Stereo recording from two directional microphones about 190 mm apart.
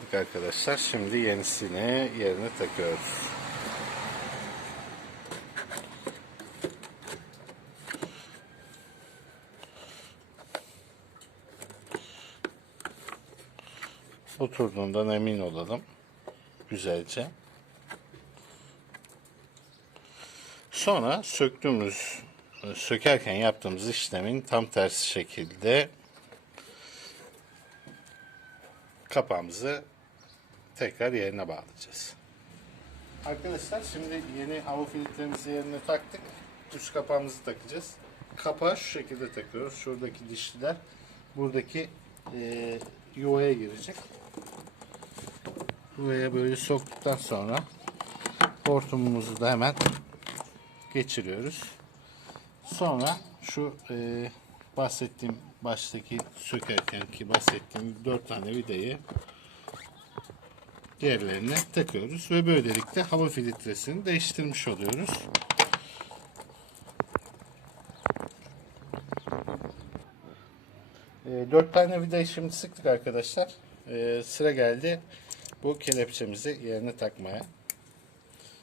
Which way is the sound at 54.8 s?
25° left (ahead or behind).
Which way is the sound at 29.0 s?
Centre (ahead or behind).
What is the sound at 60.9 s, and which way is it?
Speech, 40° left (ahead or behind).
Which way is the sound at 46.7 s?
25° left (ahead or behind).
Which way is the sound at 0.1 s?
5° left (ahead or behind).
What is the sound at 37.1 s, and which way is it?
Speech, 20° left (ahead or behind).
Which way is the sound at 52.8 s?
20° left (ahead or behind).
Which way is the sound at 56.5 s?
45° left (ahead or behind).